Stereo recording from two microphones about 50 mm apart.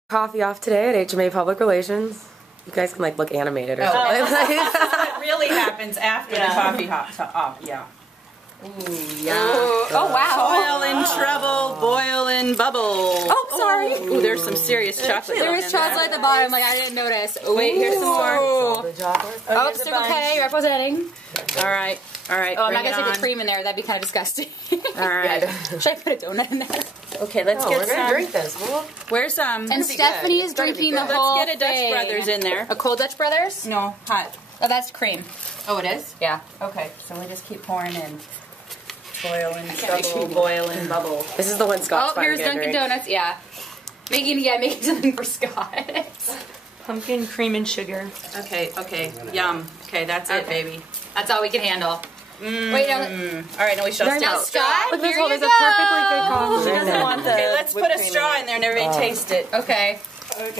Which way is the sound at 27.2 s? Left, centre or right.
Centre.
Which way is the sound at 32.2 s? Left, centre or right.
Left.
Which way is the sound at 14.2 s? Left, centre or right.
Left.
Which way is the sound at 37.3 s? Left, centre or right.
Left.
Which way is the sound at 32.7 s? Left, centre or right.
Left.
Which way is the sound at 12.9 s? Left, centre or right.
Centre.